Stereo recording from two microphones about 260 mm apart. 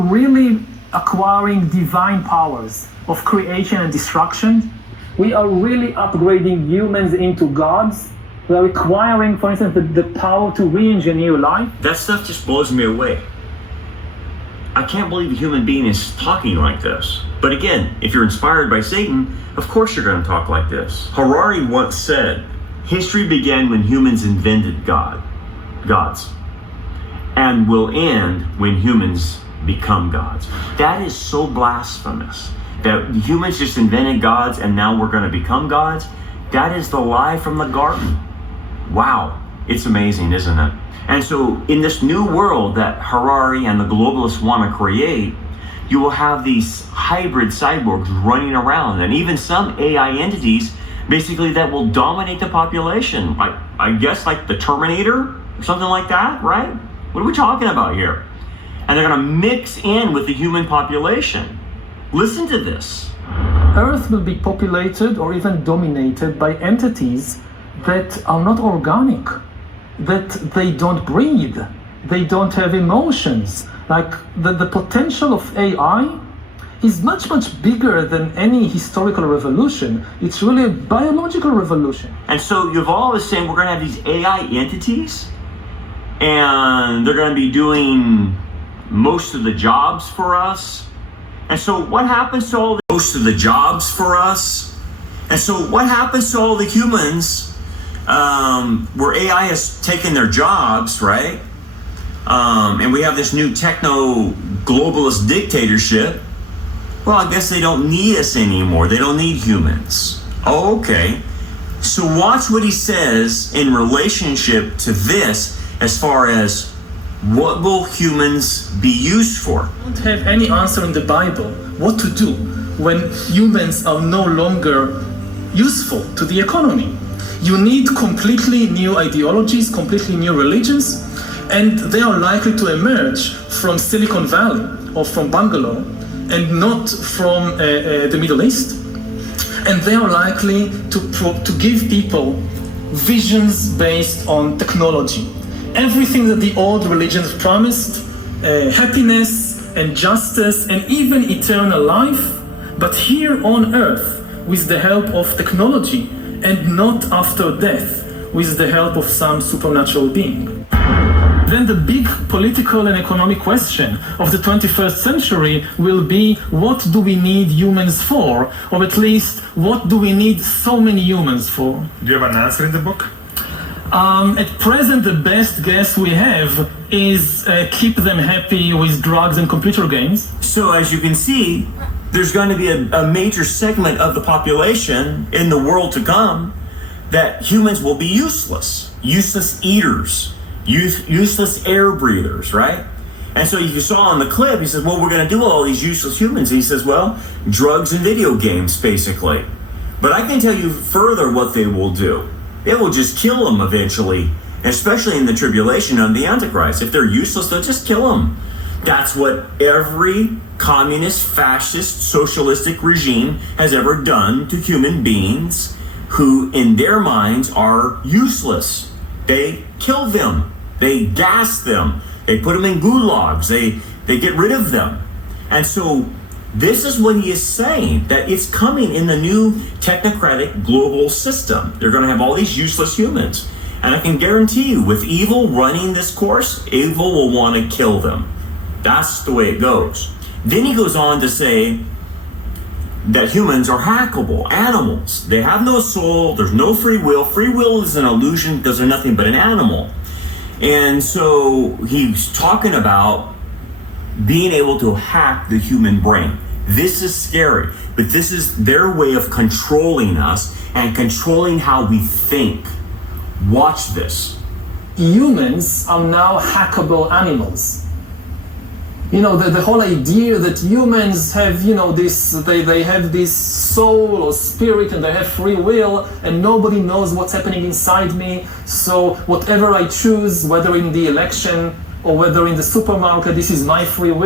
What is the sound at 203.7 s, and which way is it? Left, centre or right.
Speech, centre.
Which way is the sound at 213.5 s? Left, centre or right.
Centre.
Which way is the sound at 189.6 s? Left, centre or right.
Centre.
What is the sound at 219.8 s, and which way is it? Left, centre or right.
Speech, centre.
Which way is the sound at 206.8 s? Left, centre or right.
Centre.